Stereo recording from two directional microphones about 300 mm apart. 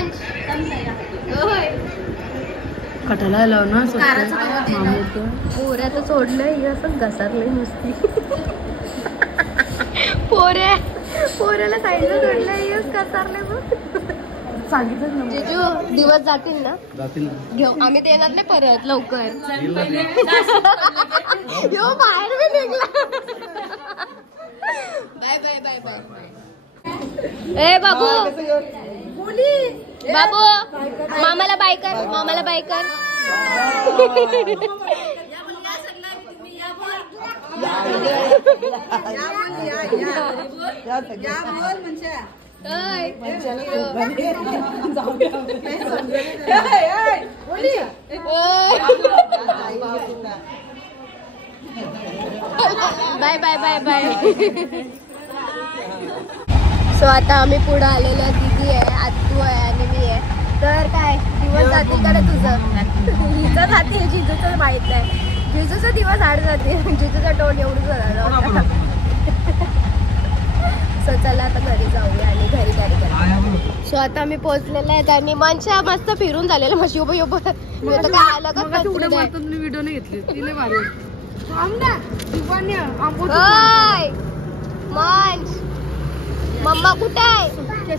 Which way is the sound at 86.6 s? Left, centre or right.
Centre.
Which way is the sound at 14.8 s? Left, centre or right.
Centre.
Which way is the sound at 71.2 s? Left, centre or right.
Centre.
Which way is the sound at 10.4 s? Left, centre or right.
Centre.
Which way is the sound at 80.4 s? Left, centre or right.
Centre.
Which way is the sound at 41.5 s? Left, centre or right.
Centre.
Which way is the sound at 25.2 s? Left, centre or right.
Centre.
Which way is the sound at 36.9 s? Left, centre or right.
Centre.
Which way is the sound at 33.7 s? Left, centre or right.
Centre.